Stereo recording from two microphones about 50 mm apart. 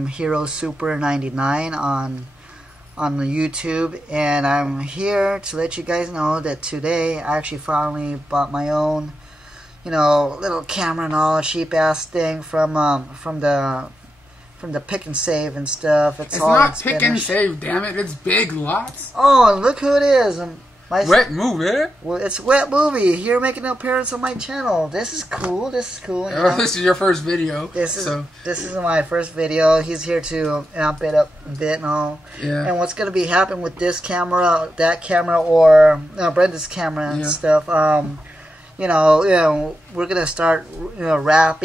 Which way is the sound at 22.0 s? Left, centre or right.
Centre.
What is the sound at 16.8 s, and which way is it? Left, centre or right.
Speech, left.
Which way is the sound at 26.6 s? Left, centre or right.
Centre.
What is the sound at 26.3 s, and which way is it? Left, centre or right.
Speech, centre.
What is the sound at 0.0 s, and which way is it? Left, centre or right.
Speech, centre.